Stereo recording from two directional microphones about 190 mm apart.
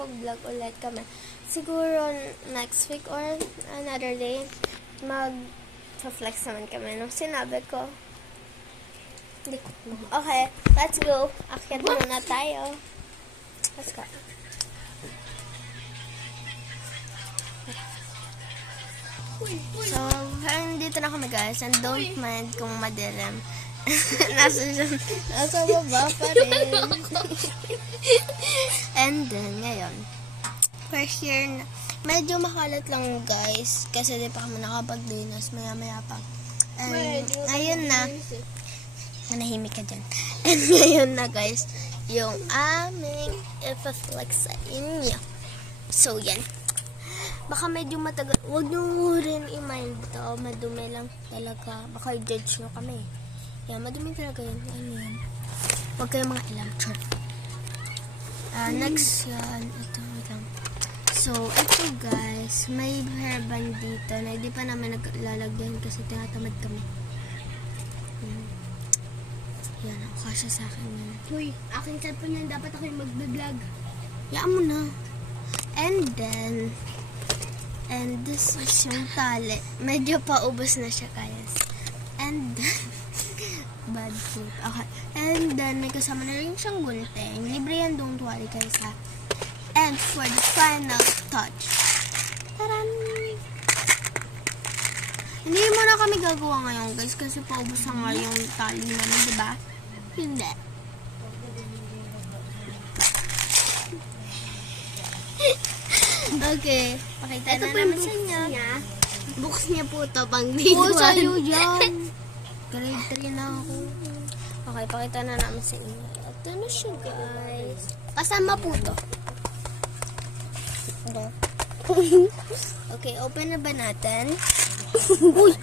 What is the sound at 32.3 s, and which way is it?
A woman's voice, 30° left (ahead or behind).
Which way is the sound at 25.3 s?
15° right (ahead or behind).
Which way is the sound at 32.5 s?
45° left (ahead or behind).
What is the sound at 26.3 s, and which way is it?
Speech, centre (ahead or behind).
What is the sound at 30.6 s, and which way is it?
Speech, centre (ahead or behind).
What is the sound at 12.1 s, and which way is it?
Speech, 5° left (ahead or behind).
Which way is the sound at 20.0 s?
10° left (ahead or behind).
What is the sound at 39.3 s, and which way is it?
Speech, 5° left (ahead or behind).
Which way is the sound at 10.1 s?
15° right (ahead or behind).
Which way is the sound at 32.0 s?
15° left (ahead or behind).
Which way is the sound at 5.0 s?
10° right (ahead or behind).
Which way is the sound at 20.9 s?
10° left (ahead or behind).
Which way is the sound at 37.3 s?
10° left (ahead or behind).